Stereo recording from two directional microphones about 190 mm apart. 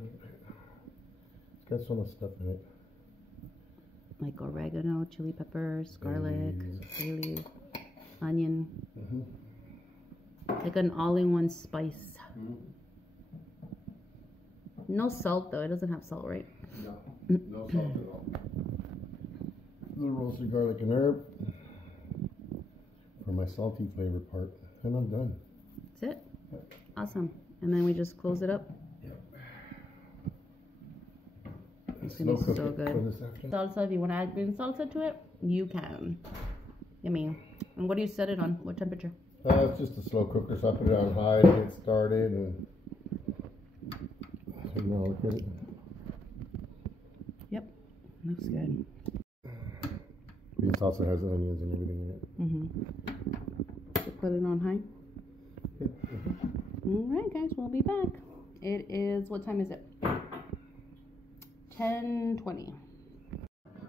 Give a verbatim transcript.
It's got so much stuff in it. Like oregano, chili peppers, garlic, bay leaf, onion. Mm-hmm. Like an all-in-one spice. Mm-hmm. No salt though. It doesn't have salt, right? No, no salt at all. A little roasted garlic and herb for my salty flavor part, and I'm done. That's it. Yep. Awesome. And then we just close it up. It's gonna be so good. Salsa, if you want to add green salsa to it, you can. Yummy. And what do you set it on? What temperature? Uh, it's just a slow cooker, so I put it on high to get started. And so now look at it. Yep, looks good. Green salsa has onions and everything in it. Mm-hmm. So put it on high. Mm-hmm. All right, guys, we'll be back. It is, what time is it? ten twenty.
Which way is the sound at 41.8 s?
20° left (ahead or behind).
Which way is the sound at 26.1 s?
5° left (ahead or behind).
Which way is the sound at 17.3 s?
Centre (ahead or behind).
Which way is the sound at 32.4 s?
10° left (ahead or behind).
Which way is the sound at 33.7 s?
5° right (ahead or behind).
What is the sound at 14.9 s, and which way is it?
Speech, 10° left (ahead or behind).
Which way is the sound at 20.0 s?
50° left (ahead or behind).